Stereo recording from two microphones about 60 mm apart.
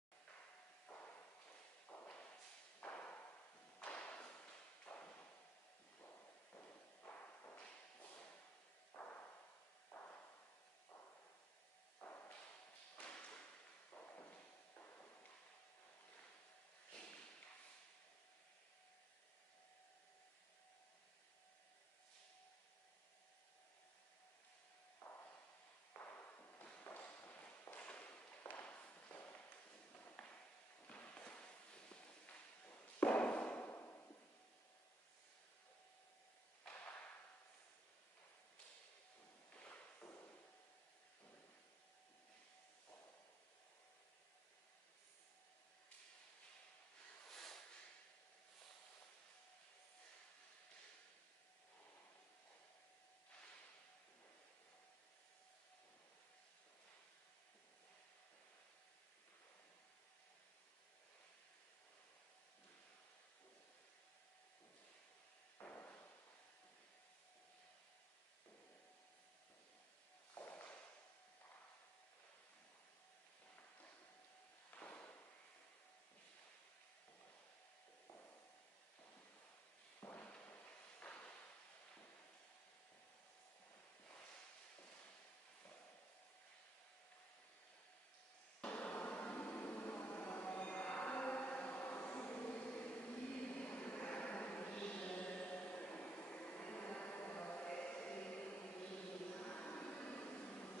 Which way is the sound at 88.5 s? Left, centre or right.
Left.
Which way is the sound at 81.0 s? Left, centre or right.
Left.